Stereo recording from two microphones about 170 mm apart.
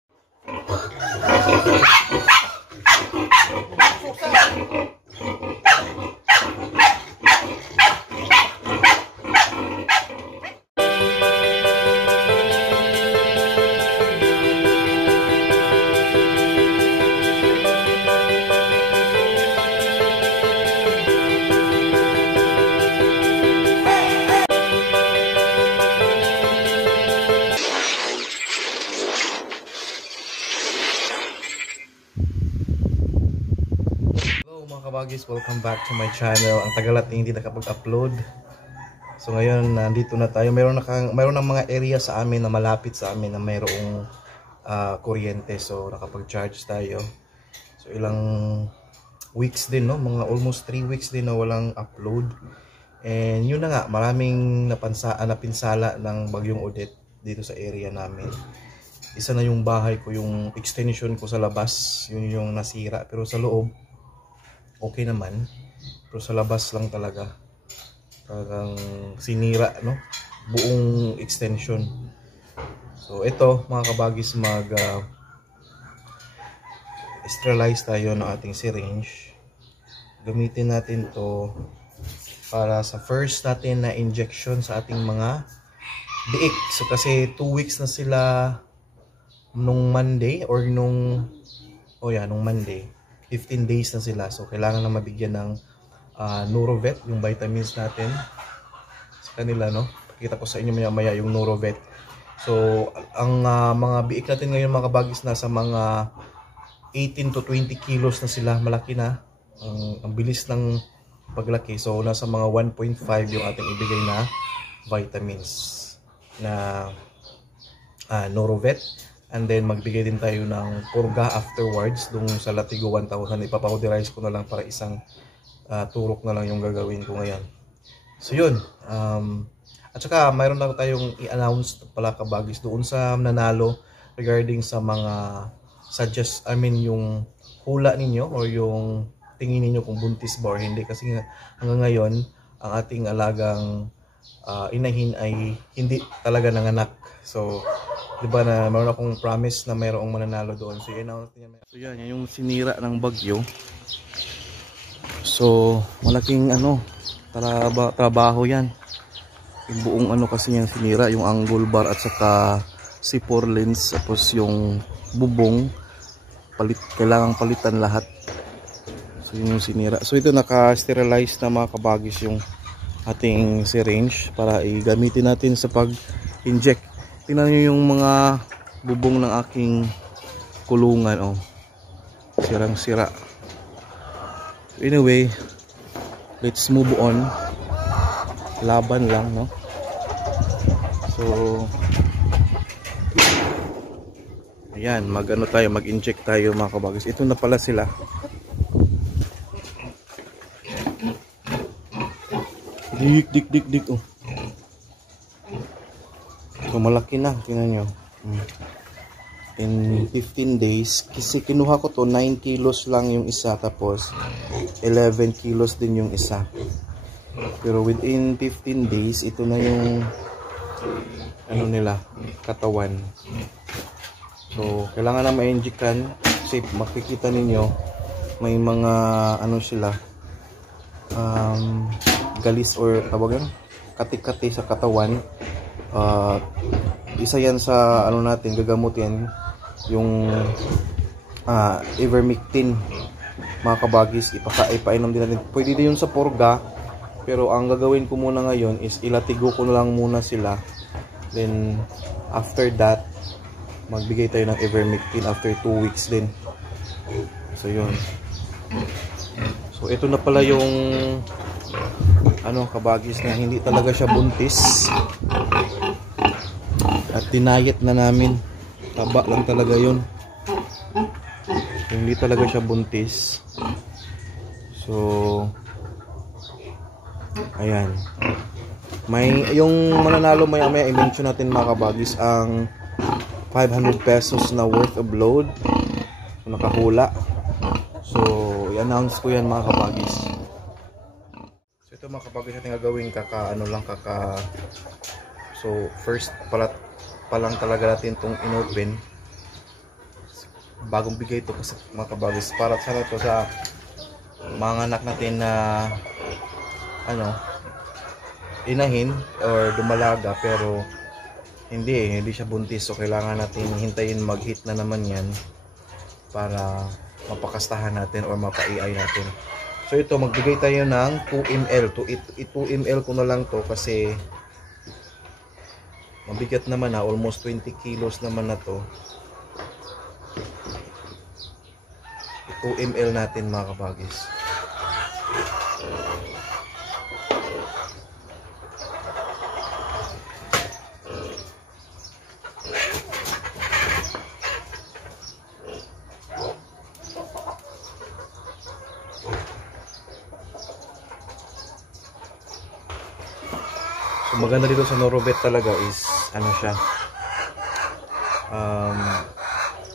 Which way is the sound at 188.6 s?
25° right (ahead or behind).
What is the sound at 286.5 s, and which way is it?
Speech, 15° right (ahead or behind).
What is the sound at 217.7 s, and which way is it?
Speech, 15° right (ahead or behind).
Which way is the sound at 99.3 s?
5° right (ahead or behind).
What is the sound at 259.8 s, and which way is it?
Speech, 5° right (ahead or behind).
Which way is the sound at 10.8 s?
Centre (ahead or behind).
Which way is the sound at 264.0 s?
15° right (ahead or behind).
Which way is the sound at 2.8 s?
15° right (ahead or behind).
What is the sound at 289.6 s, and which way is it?
Speech, 20° left (ahead or behind).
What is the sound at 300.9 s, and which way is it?
Speech, centre (ahead or behind).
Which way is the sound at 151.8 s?
5° right (ahead or behind).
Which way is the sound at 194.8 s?
5° right (ahead or behind).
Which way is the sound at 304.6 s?
Centre (ahead or behind).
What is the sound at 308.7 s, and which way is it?
Speech, centre (ahead or behind).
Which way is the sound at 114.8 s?
Centre (ahead or behind).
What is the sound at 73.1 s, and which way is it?
Speech, 5° right (ahead or behind).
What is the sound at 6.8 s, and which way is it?
Dog, centre (ahead or behind).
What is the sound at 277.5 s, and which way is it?
Speech, 15° right (ahead or behind).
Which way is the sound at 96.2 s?
5° right (ahead or behind).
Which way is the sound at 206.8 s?
15° right (ahead or behind).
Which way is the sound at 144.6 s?
5° right (ahead or behind).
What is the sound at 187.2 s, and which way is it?
Chicken, 20° left (ahead or behind).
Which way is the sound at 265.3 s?
10° right (ahead or behind).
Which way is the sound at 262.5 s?
15° right (ahead or behind).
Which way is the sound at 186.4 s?
25° right (ahead or behind).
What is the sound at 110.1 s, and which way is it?
A man's voice, 5° right (ahead or behind).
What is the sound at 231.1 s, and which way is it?
Speech, 15° right (ahead or behind).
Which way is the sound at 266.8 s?
25° right (ahead or behind).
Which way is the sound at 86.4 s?
Centre (ahead or behind).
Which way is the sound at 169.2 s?
25° right (ahead or behind).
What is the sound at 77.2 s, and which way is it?
Speech, 5° right (ahead or behind).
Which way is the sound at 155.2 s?
25° right (ahead or behind).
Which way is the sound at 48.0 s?
Centre (ahead or behind).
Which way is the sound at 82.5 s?
Centre (ahead or behind).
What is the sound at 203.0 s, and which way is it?
Speech, 30° right (ahead or behind).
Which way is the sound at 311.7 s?
5° left (ahead or behind).